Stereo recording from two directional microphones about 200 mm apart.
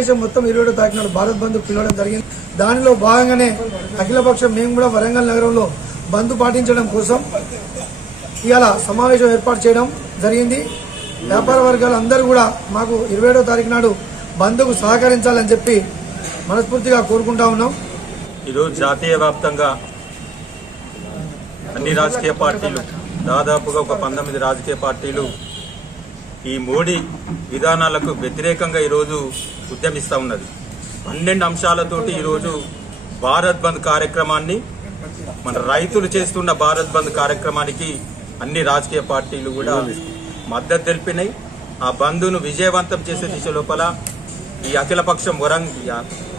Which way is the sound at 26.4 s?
Centre (ahead or behind).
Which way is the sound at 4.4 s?
10° left (ahead or behind).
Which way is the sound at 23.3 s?
5° left (ahead or behind).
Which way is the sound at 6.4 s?
5° left (ahead or behind).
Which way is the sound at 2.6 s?
10° left (ahead or behind).